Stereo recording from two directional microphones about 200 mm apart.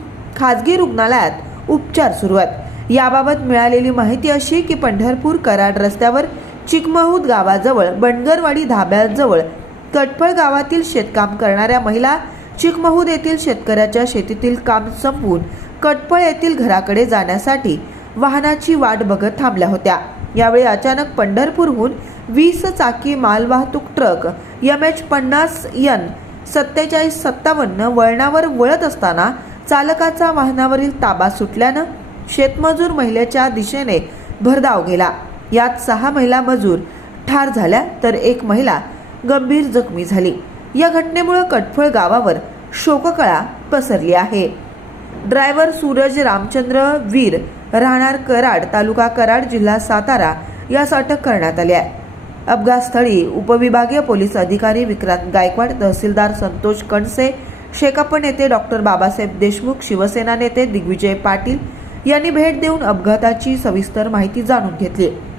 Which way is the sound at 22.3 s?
15° right (ahead or behind).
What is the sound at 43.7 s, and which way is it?
A woman's voice, 15° right (ahead or behind).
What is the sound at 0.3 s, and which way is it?
A woman's voice, 15° right (ahead or behind).